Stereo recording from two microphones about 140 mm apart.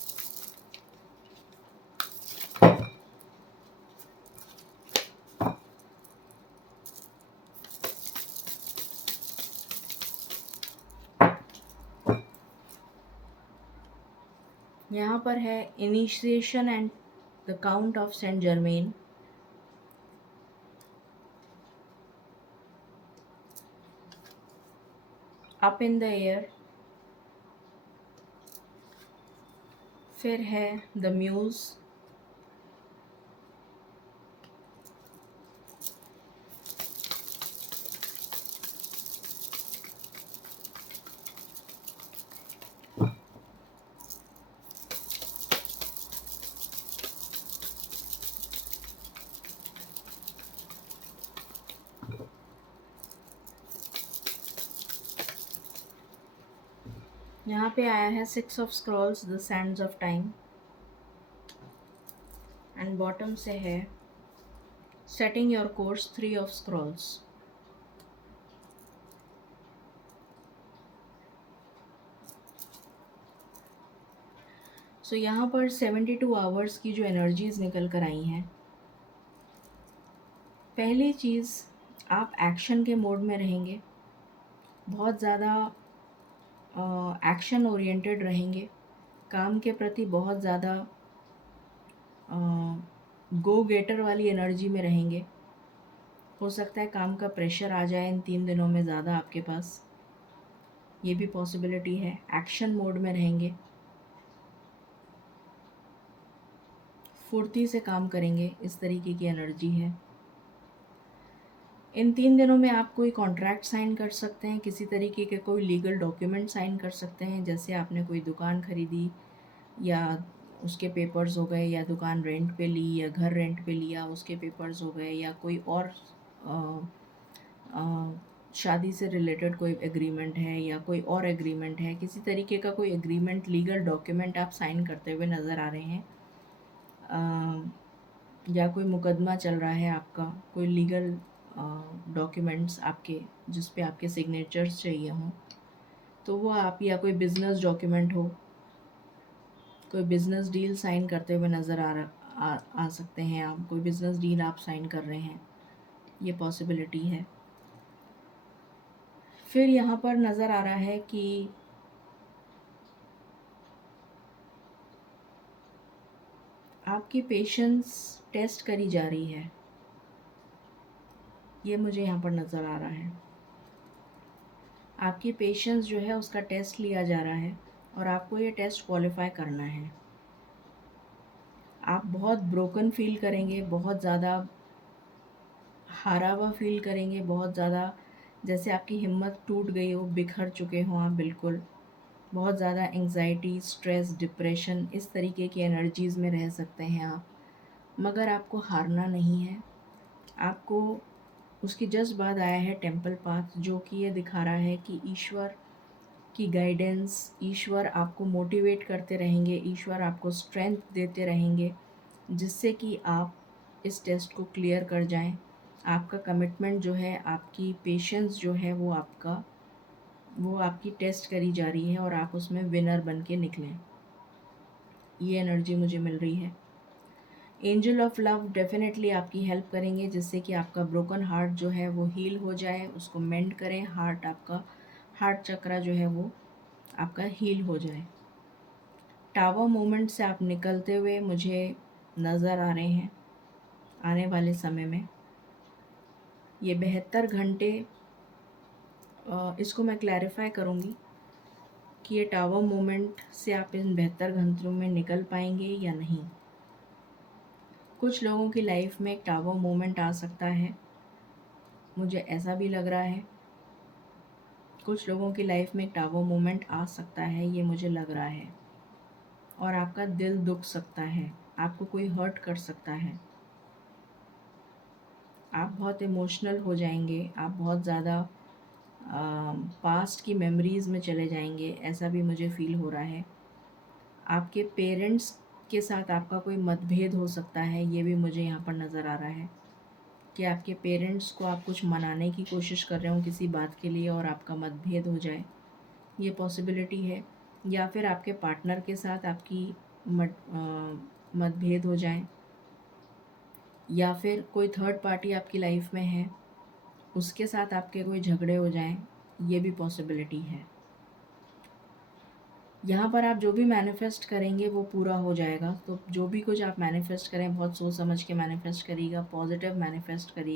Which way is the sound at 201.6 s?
75° right (ahead or behind).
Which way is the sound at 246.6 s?
80° right.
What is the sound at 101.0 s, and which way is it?
Speech, 85° right.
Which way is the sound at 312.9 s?
90° right.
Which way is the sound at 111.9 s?
90° right.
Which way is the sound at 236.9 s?
75° right (ahead or behind).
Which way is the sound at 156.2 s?
90° right.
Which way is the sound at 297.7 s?
90° right.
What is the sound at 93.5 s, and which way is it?
Speech, 90° right.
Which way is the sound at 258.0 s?
90° right.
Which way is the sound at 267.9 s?
80° right.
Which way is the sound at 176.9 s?
75° right (ahead or behind).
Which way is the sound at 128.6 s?
90° right.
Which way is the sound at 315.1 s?
80° right.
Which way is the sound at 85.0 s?
90° right.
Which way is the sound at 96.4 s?
90° right.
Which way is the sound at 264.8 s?
85° right.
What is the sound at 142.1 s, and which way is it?
Speech, 90° right.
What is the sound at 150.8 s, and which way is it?
Speech, 90° right.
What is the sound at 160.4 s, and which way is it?
Speech, 90° right.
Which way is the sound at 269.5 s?
75° right (ahead or behind).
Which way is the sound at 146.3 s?
90° right.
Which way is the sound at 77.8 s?
70° right (ahead or behind).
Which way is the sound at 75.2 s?
90° right.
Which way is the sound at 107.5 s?
90° right.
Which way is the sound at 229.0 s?
75° right (ahead or behind).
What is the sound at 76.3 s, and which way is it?
Speech, 80° right.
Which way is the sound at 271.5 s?
85° right.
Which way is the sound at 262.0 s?
90° right.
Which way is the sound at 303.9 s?
75° right (ahead or behind).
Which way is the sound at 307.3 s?
85° right.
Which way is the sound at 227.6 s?
90° right.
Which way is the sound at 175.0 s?
90° right.